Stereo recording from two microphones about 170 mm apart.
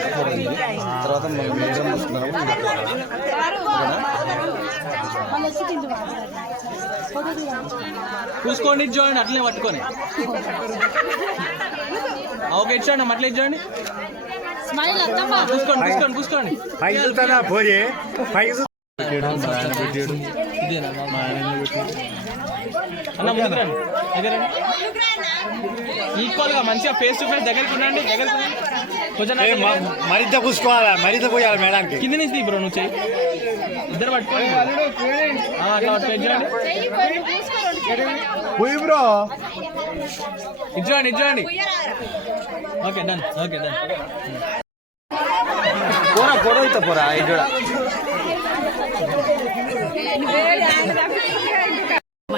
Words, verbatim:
తర్వాత మనం వేయడం వస్తున్నాము. చూసుకోండి, చూడండి అట్లనే పట్టుకొని. ఓకే ఇచ్చండి, అట్లా ఇచ్చండి. చూసుకోండి చూసుకోండి చూసుకోండి. అన్న ముందుకురండి, దగ్గరండి. ఈక్వల్ గా మంచిగా ఫేస్ టు ఫేస్ దగ్గరికి ఉండండి. దగ్గరికి కొంచెం మరింత పూసుకోవాలా, మరింత పోయాలి మేడానికి. కింద నుంచి బ్రో నువ్వు చెయ్యి, ఇద్దరు పట్టుకోండి. Bro ఇచ్చండి ఇచ్చండి. Okay done, okay done. పోరా ఫోటో ఇస్తా పోరా. ఇది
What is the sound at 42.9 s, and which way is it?
Speech, 45° left (ahead or behind).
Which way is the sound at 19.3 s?
35° left (ahead or behind).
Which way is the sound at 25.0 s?
90° left.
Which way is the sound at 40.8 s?
50° left (ahead or behind).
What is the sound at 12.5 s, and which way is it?
A man's voice, 40° right (ahead or behind).